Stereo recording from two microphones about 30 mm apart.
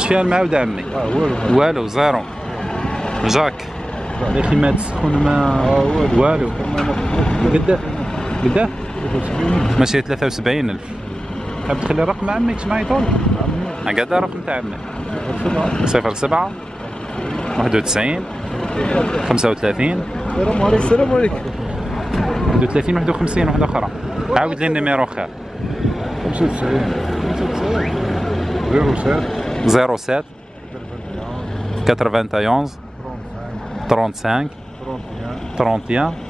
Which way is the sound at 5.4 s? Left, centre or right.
Left.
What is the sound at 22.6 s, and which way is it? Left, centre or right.
Speech, right.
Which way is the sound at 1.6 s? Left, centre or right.
Centre.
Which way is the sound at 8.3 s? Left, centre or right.
Left.